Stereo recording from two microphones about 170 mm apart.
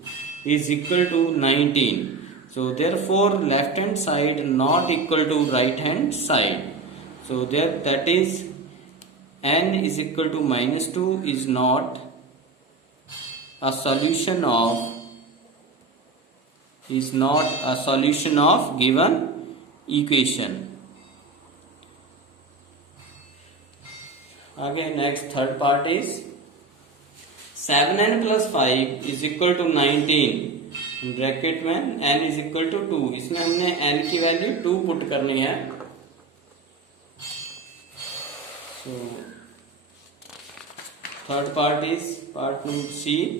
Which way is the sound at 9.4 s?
40° left (ahead or behind).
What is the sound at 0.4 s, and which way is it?
Speech, 45° left (ahead or behind).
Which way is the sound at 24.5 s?
35° left (ahead or behind).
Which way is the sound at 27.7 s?
45° left (ahead or behind).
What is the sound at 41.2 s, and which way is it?
Speech, 35° left (ahead or behind).